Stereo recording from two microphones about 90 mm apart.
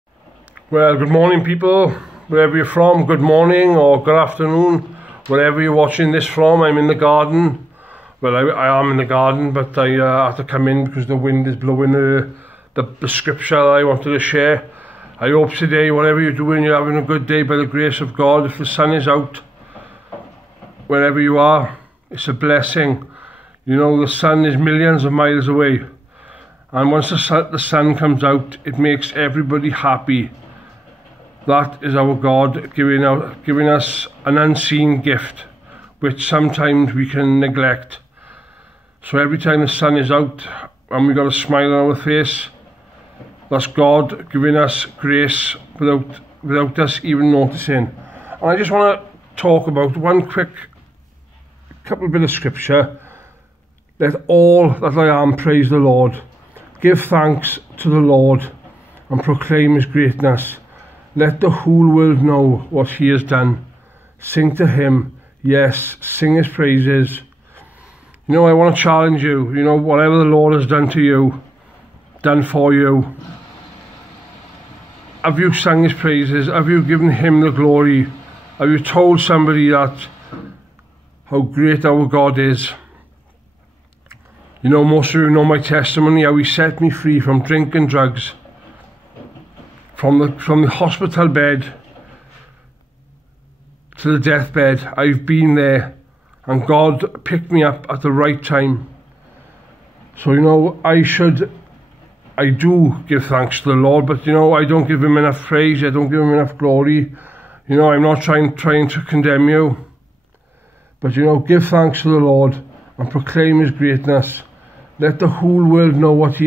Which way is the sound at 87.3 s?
15° right (ahead or behind).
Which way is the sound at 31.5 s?
15° right (ahead or behind).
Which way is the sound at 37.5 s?
15° right (ahead or behind).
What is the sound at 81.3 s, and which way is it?
Speech, 20° right (ahead or behind).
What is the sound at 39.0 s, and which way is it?
Speech, 20° right (ahead or behind).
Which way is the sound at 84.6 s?
20° right (ahead or behind).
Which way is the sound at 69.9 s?
15° right (ahead or behind).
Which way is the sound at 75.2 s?
15° right (ahead or behind).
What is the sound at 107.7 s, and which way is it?
Speech, 10° right (ahead or behind).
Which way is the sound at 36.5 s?
5° right (ahead or behind).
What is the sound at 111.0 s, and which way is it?
Speech, 25° right (ahead or behind).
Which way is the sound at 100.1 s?
20° right (ahead or behind).